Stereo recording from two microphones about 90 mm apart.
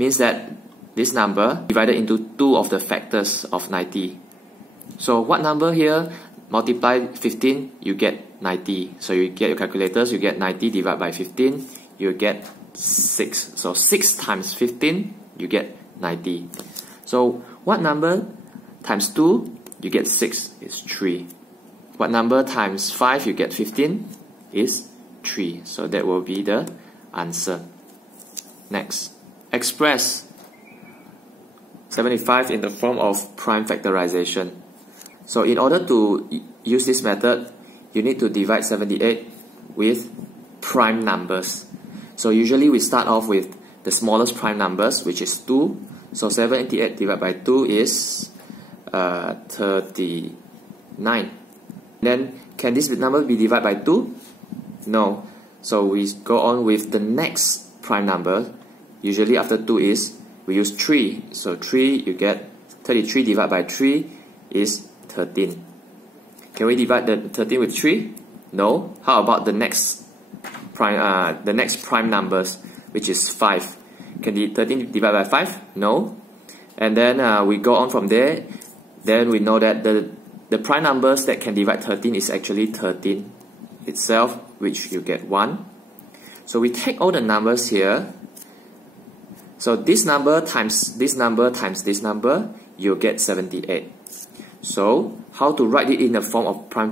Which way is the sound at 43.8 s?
25° right (ahead or behind).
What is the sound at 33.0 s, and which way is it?
Speech, 35° right (ahead or behind).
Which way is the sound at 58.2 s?
35° right (ahead or behind).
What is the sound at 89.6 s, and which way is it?
Speech, 30° right (ahead or behind).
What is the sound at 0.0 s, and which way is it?
Speech, 10° right (ahead or behind).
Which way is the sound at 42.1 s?
40° right (ahead or behind).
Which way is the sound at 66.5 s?
30° right (ahead or behind).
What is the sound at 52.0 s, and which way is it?
Speech, 35° right (ahead or behind).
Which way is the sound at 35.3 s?
35° right (ahead or behind).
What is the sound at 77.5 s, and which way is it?
Speech, 25° right (ahead or behind).